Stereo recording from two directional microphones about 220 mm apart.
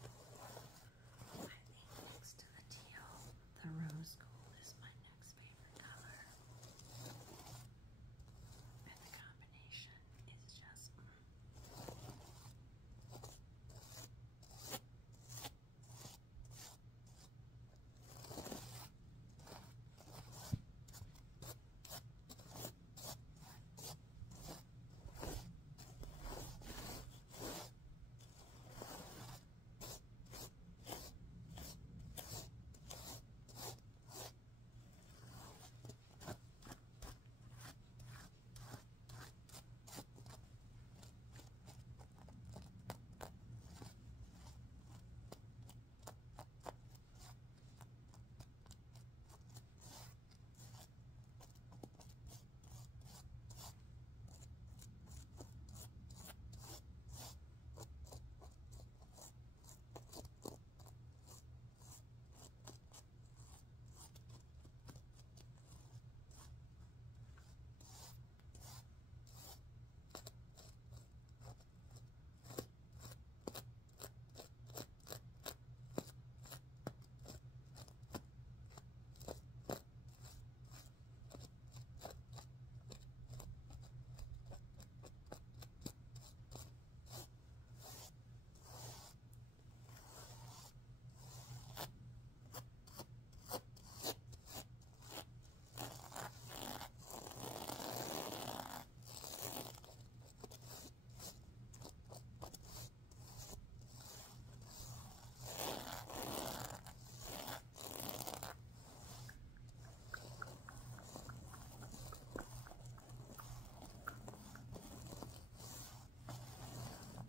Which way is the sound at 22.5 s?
5° left (ahead or behind).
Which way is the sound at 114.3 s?
10° left (ahead or behind).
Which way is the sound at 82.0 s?
20° left (ahead or behind).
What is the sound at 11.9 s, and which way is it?
Scrape, 15° left (ahead or behind).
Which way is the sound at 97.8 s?
15° left (ahead or behind).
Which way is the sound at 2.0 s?
15° right (ahead or behind).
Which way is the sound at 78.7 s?
20° left (ahead or behind).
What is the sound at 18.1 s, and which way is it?
Scrape, 15° left (ahead or behind).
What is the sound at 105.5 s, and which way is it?
Zipper, 5° left (ahead or behind).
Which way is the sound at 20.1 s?
Centre (ahead or behind).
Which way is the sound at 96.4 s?
5° left (ahead or behind).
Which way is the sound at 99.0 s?
15° left (ahead or behind).